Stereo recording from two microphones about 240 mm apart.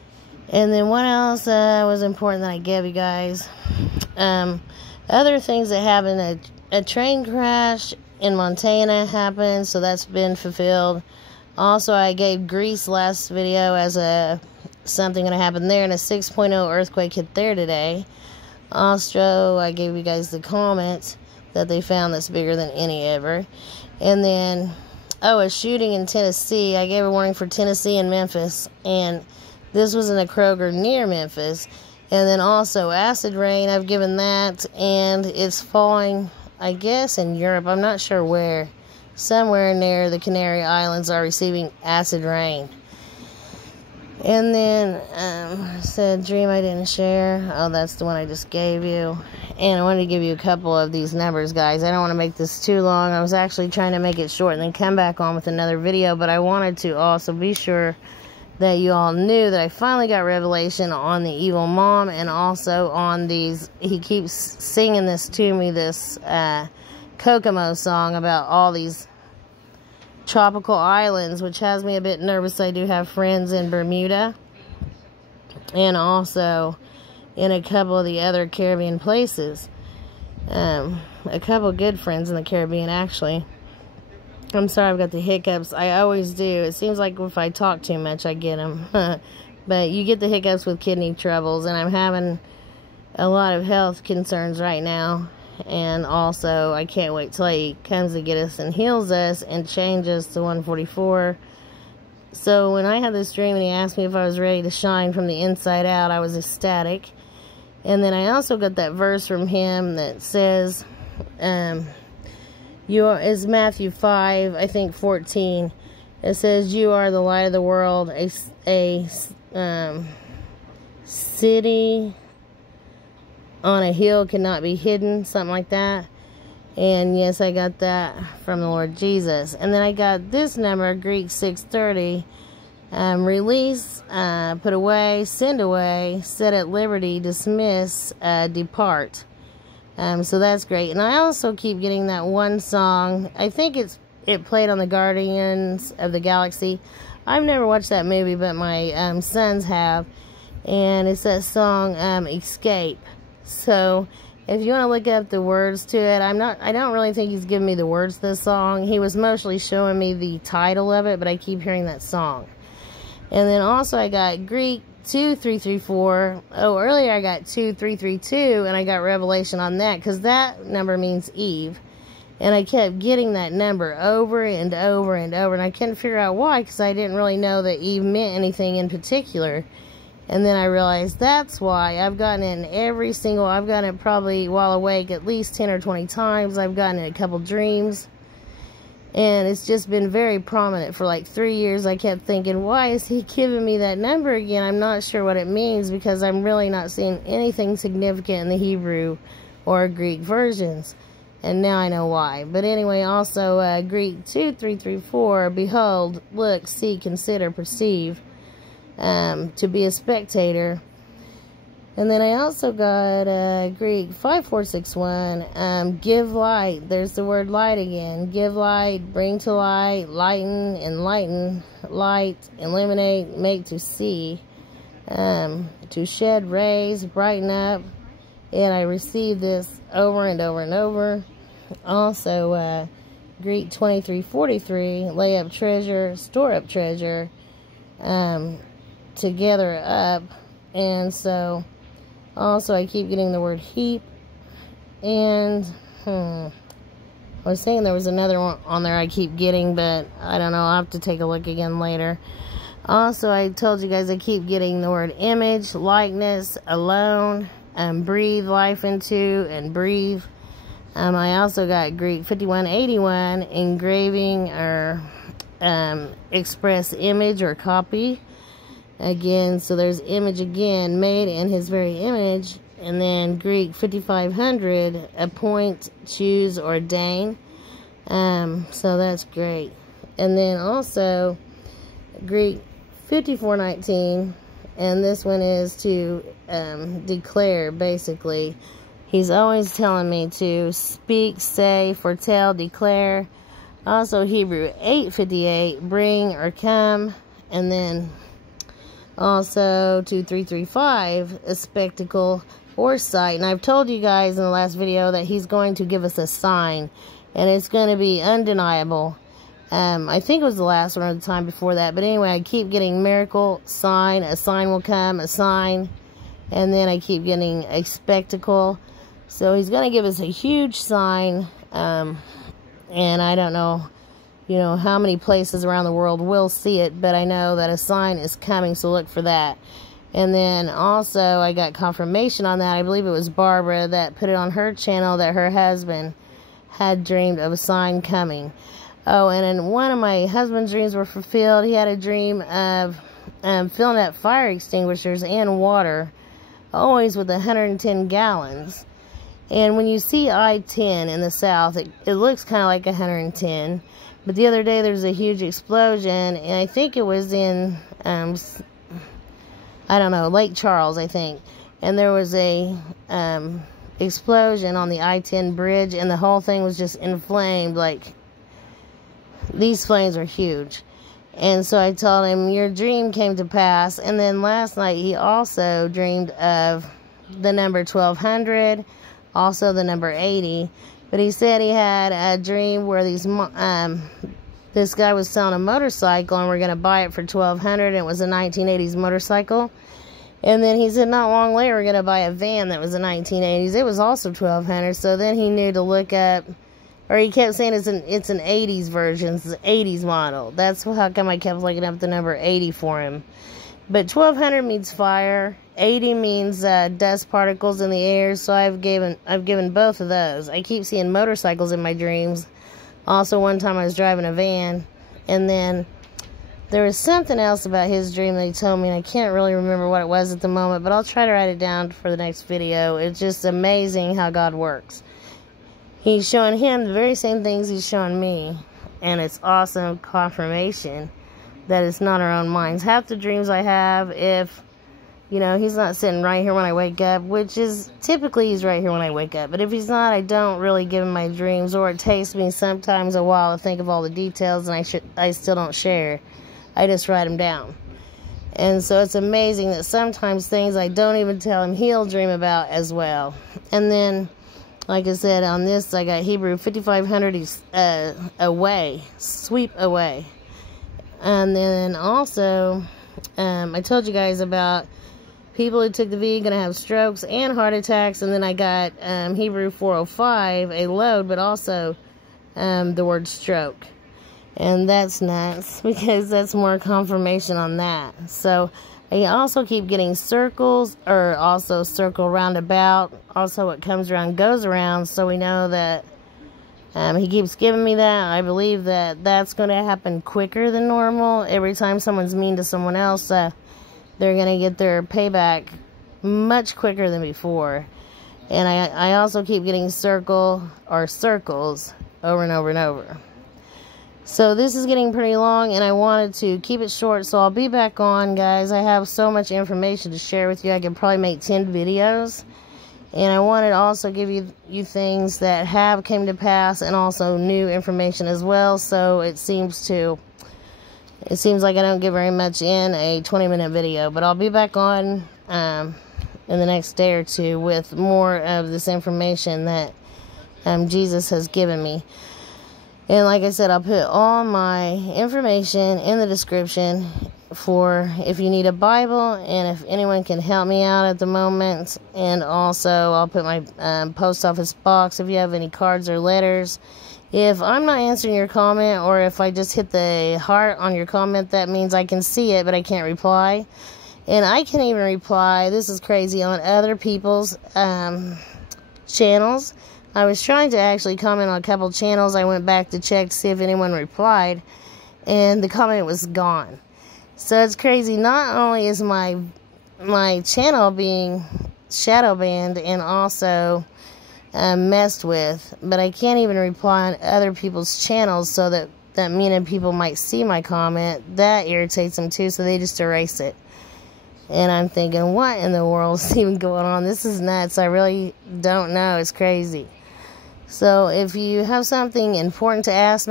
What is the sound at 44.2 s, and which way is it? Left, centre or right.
Speech, centre.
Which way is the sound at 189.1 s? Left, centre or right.
Centre.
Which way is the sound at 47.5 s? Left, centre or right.
Left.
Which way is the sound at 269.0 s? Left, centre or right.
Left.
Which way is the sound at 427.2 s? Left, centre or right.
Centre.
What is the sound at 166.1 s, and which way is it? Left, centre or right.
Speech, centre.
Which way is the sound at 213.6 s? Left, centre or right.
Centre.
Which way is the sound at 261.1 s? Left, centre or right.
Centre.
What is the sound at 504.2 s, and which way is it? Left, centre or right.
A woman's voice, left.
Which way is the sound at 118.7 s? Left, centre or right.
Centre.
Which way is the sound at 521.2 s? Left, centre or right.
Left.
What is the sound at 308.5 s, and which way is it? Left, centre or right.
Speech, left.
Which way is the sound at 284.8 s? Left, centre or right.
Centre.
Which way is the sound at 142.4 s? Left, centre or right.
Centre.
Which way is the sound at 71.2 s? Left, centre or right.
Centre.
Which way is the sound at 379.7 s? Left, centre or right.
Centre.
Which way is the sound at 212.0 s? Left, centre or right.
Centre.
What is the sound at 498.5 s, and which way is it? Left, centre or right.
A woman's voice, centre.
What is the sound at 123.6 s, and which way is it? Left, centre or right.
Speech, centre.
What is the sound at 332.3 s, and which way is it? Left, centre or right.
Speech, left.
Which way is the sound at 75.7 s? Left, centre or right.
Centre.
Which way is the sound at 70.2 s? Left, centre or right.
Centre.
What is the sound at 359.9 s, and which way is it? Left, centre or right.
A woman's voice, left.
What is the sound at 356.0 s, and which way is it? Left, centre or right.
A woman's voice, left.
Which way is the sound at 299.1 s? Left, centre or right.
Left.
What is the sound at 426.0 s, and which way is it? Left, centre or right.
Speech, centre.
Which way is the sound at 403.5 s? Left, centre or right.
Centre.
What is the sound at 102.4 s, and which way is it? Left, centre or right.
Speech, centre.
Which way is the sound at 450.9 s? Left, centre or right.
Centre.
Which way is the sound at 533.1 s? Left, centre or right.
Left.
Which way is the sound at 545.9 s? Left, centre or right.
Left.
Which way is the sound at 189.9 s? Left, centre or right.
Centre.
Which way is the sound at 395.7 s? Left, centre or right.
Centre.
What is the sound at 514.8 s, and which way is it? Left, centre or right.
A woman's voice, centre.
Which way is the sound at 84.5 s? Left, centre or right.
Centre.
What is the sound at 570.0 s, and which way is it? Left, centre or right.
Speech, left.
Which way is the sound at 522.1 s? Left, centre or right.
Centre.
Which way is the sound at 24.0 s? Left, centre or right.
Left.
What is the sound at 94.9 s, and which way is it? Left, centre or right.
Speech, centre.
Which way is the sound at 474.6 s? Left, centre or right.
Left.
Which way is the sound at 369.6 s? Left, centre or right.
Left.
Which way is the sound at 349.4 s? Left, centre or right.
Left.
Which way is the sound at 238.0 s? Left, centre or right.
Left.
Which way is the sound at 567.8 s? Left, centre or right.
Centre.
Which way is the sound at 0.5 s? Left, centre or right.
Centre.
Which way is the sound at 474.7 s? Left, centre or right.
Left.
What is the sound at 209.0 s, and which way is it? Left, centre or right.
Speech, centre.